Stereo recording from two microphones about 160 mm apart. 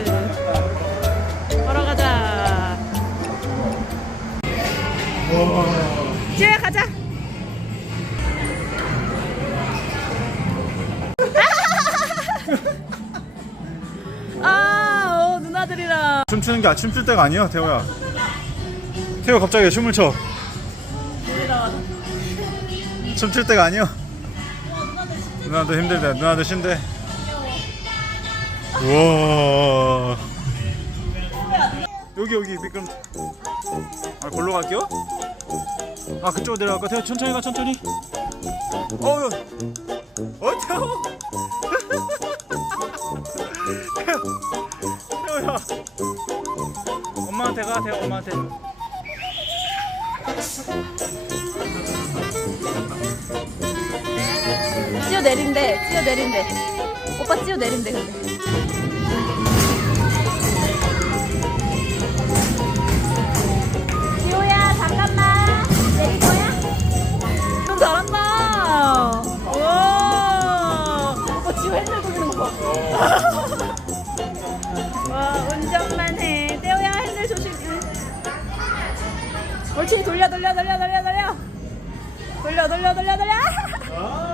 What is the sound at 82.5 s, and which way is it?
Speech, 15° right (ahead or behind).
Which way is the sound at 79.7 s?
20° right (ahead or behind).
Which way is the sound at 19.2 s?
10° right (ahead or behind).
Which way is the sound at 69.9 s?
Centre (ahead or behind).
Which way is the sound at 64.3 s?
15° right (ahead or behind).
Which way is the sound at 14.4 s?
5° right (ahead or behind).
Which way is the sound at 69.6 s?
15° right (ahead or behind).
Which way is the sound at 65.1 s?
20° right (ahead or behind).